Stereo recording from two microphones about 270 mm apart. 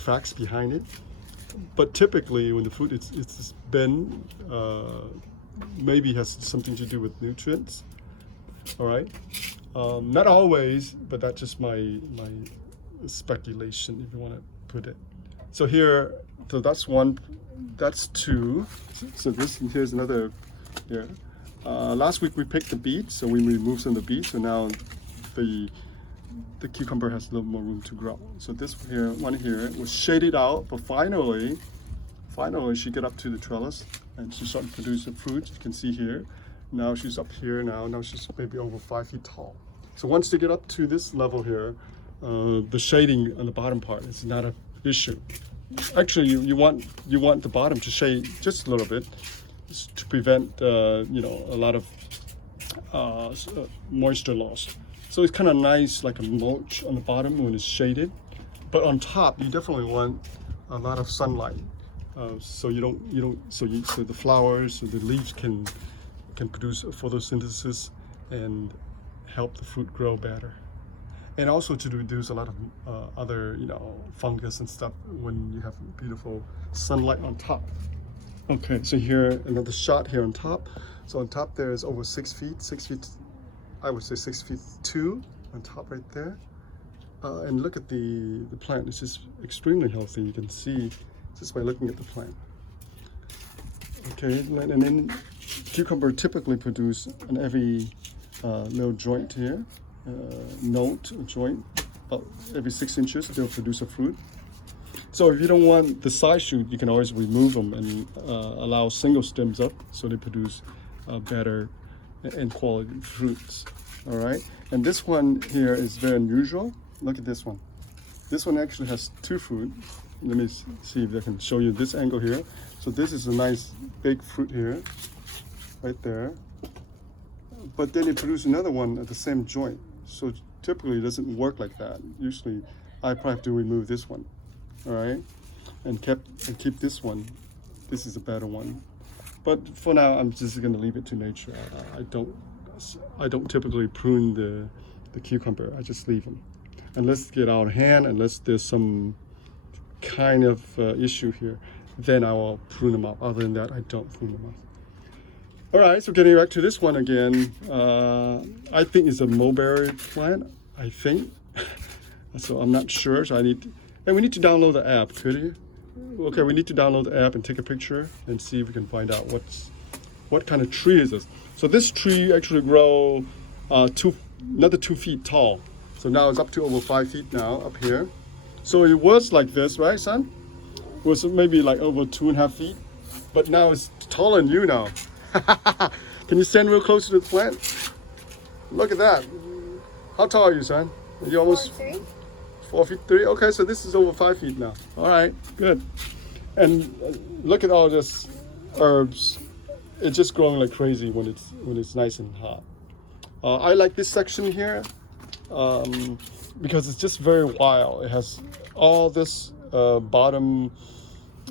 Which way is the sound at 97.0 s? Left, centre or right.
Left.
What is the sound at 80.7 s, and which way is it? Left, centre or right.
Speech, centre.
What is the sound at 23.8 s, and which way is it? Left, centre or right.
Speech, centre.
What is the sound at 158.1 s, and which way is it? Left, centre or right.
Speech, left.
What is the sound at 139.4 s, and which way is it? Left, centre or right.
Speech, left.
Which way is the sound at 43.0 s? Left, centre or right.
Left.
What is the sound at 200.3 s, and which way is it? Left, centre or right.
Speech, left.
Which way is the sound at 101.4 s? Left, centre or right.
Left.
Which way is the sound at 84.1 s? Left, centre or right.
Centre.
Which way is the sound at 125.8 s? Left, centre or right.
Centre.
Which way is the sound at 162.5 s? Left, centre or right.
Left.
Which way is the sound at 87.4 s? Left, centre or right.
Left.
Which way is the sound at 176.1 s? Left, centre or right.
Centre.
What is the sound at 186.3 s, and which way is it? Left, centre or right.
Speech, centre.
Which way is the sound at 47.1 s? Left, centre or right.
Left.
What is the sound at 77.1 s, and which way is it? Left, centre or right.
Speech, left.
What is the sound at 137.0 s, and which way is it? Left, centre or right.
Speech, left.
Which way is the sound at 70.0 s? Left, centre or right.
Left.